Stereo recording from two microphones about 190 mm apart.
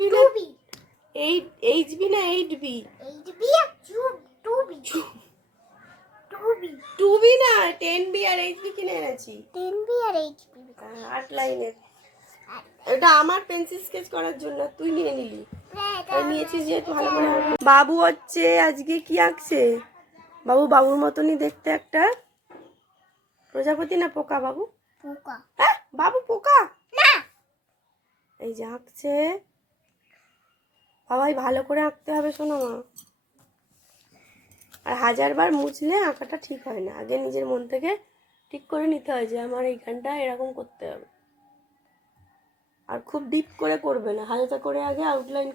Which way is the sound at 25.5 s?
15° right (ahead or behind).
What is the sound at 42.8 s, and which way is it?
Speech, 15° right (ahead or behind).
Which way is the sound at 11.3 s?
15° right (ahead or behind).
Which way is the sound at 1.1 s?
25° right (ahead or behind).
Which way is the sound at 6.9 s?
25° right (ahead or behind).